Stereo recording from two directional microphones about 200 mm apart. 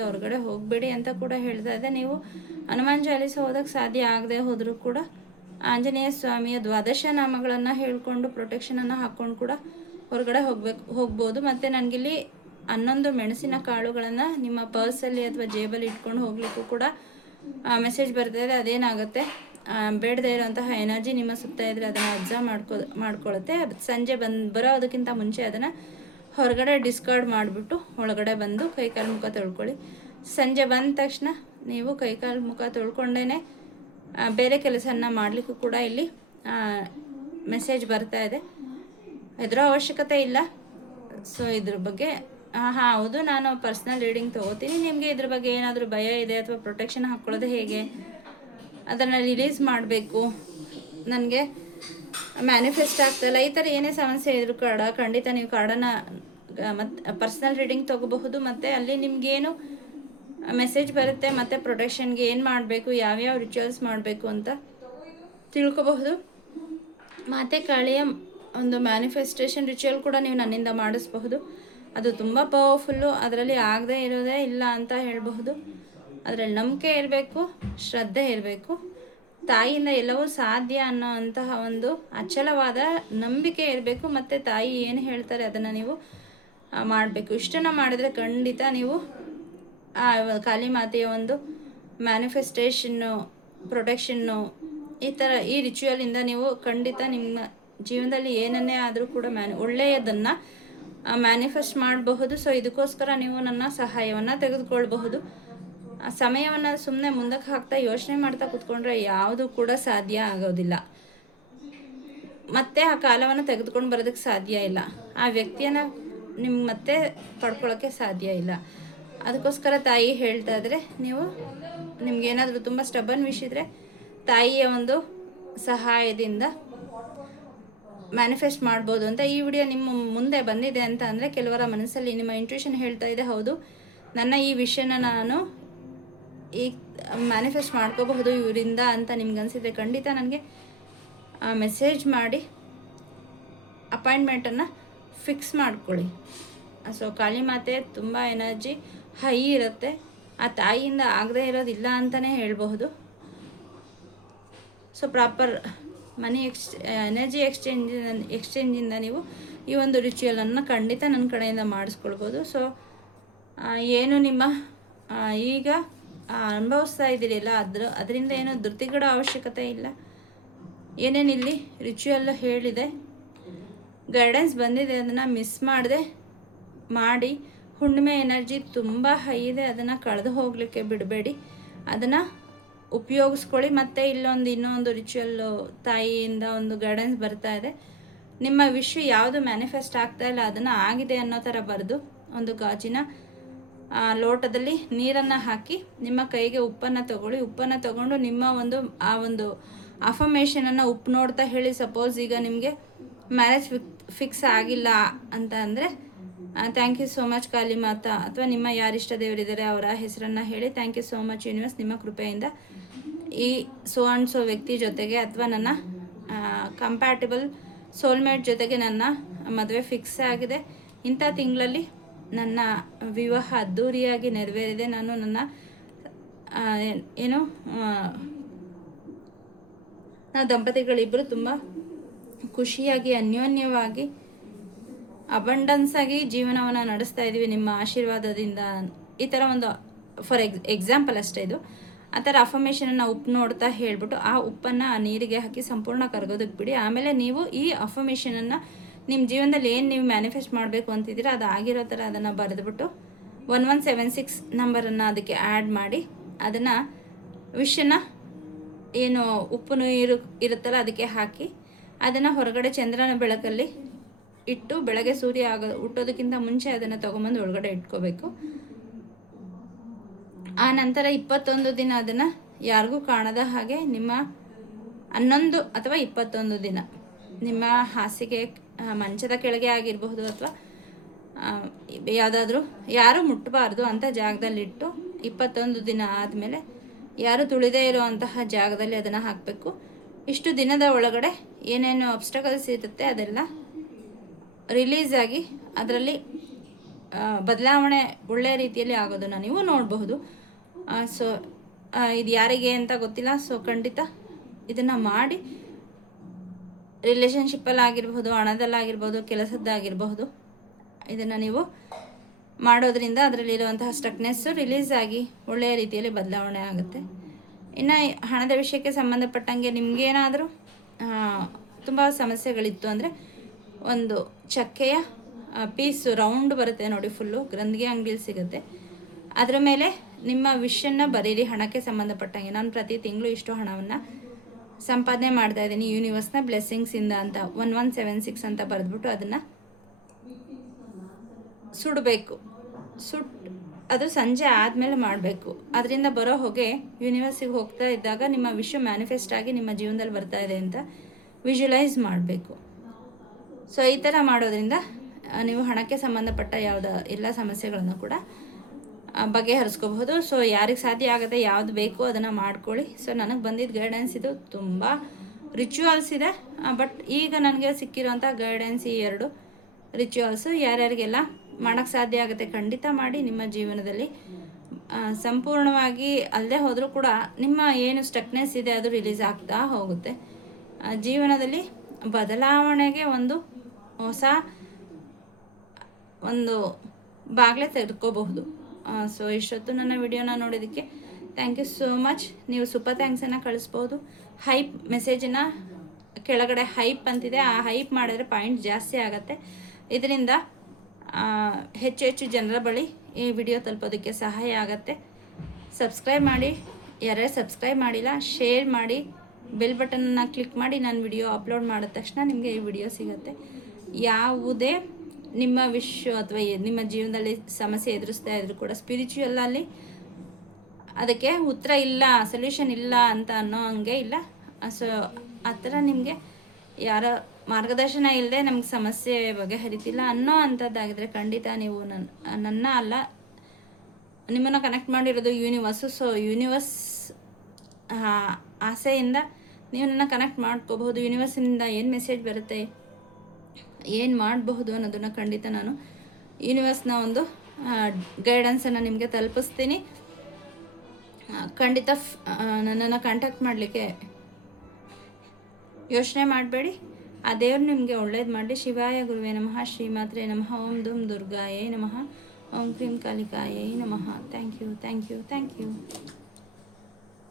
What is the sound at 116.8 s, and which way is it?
A woman's voice, 55° right (ahead or behind).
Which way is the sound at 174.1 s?
55° right (ahead or behind).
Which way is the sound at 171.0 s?
55° right (ahead or behind).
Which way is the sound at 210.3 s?
50° right (ahead or behind).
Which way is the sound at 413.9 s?
45° right (ahead or behind).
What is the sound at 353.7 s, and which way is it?
A woman's voice, 50° right (ahead or behind).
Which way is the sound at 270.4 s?
50° right (ahead or behind).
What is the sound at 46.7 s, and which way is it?
A woman's voice, 55° right (ahead or behind).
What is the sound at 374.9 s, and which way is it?
A woman's voice, 50° right (ahead or behind).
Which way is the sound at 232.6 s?
45° right (ahead or behind).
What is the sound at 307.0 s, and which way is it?
A woman's voice, 50° right (ahead or behind).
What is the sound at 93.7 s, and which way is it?
A woman's voice, 55° right (ahead or behind).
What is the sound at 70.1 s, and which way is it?
A woman's voice, 55° right (ahead or behind).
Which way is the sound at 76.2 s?
55° right (ahead or behind).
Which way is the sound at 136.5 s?
55° right (ahead or behind).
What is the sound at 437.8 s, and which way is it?
A woman's voice, 50° right (ahead or behind).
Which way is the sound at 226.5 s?
50° right (ahead or behind).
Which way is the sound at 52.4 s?
50° right (ahead or behind).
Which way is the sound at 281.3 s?
50° right (ahead or behind).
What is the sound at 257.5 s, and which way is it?
A woman's voice, 45° right (ahead or behind).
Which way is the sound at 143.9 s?
55° right (ahead or behind).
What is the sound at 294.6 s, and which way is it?
A woman's voice, 50° right (ahead or behind).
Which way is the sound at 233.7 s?
45° right (ahead or behind).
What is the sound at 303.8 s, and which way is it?
A woman's voice, 50° right (ahead or behind).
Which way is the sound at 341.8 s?
45° right (ahead or behind).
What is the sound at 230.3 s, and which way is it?
A woman's voice, 45° right (ahead or behind).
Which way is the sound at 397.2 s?
50° right (ahead or behind).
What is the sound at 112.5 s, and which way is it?
A woman's voice, 50° right (ahead or behind).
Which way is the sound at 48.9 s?
55° right (ahead or behind).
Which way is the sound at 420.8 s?
50° right (ahead or behind).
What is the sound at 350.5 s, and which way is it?
A woman's voice, 50° right (ahead or behind).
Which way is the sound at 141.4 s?
55° right (ahead or behind).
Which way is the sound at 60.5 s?
55° right (ahead or behind).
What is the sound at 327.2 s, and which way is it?
A woman's voice, 50° right (ahead or behind).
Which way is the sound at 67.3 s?
55° right (ahead or behind).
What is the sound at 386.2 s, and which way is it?
A woman's voice, 50° right (ahead or behind).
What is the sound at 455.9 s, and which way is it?
A woman's voice, 50° right (ahead or behind).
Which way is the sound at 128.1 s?
55° right (ahead or behind).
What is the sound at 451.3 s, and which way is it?
A woman's voice, 45° right (ahead or behind).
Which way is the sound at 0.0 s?
55° right (ahead or behind).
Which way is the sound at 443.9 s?
45° right (ahead or behind).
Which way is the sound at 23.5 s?
55° right (ahead or behind).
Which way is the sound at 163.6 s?
60° right (ahead or behind).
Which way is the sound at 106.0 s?
55° right (ahead or behind).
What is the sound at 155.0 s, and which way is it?
A woman's voice, 55° right (ahead or behind).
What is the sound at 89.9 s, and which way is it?
A woman's voice, 55° right (ahead or behind).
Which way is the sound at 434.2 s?
50° right (ahead or behind).